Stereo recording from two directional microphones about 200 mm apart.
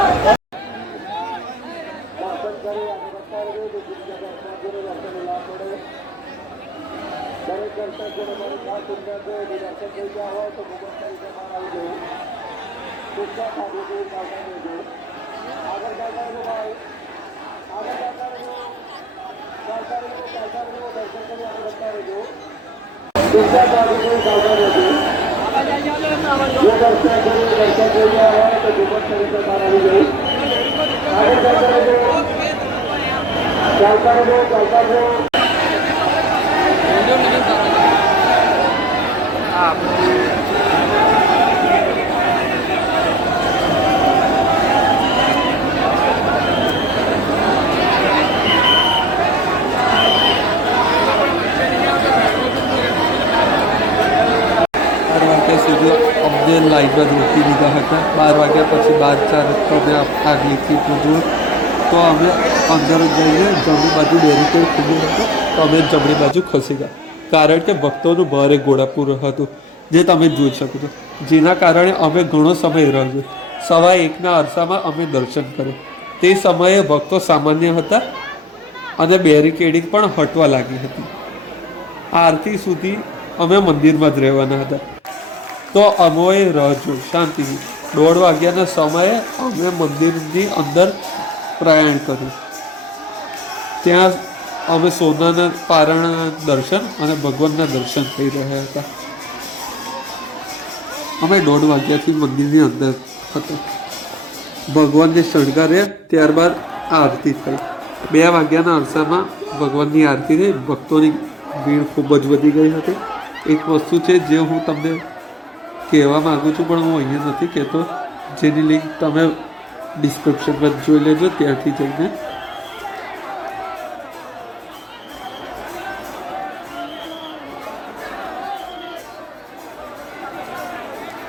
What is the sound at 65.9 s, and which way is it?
A man's voice, 25° left (ahead or behind).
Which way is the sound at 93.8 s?
30° left (ahead or behind).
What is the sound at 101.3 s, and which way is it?
A man's voice, 25° left (ahead or behind).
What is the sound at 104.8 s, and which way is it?
A man's voice, 15° left (ahead or behind).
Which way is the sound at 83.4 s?
30° left (ahead or behind).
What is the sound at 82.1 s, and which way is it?
A man's voice, 35° left (ahead or behind).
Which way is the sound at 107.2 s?
90° left.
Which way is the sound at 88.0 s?
25° left (ahead or behind).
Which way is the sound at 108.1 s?
5° left (ahead or behind).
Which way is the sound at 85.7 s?
25° left (ahead or behind).